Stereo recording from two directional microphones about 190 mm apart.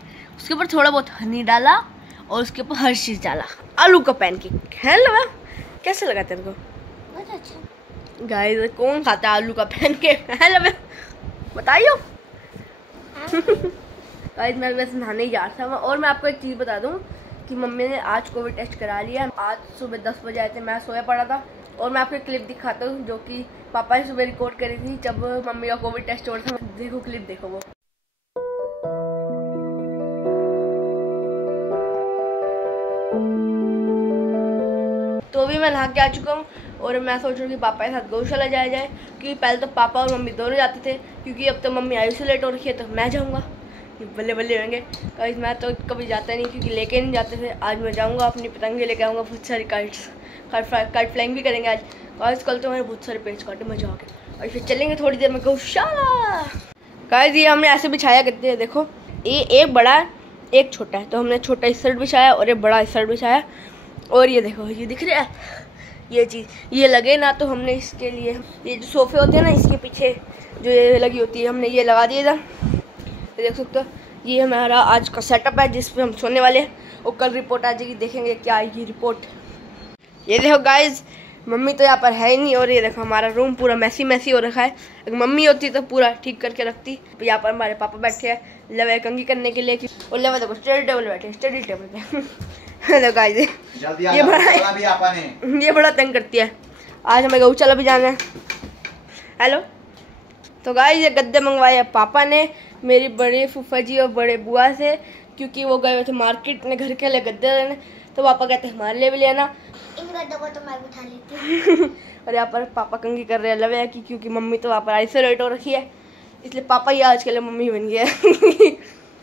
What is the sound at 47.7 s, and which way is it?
A woman's voice, 5° right (ahead or behind).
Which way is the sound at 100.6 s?
5° right (ahead or behind).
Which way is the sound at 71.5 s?
5° left (ahead or behind).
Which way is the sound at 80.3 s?
Centre (ahead or behind).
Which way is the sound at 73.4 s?
20° right (ahead or behind).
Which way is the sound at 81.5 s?
15° right (ahead or behind).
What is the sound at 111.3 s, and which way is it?
A woman's voice, 15° right (ahead or behind).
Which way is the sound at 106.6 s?
20° right (ahead or behind).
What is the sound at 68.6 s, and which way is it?
A woman's voice, 5° right (ahead or behind).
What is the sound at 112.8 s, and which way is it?
A woman's voice, 5° right (ahead or behind).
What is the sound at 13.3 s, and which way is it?
A woman's voice, 10° right (ahead or behind).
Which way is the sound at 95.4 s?
10° right (ahead or behind).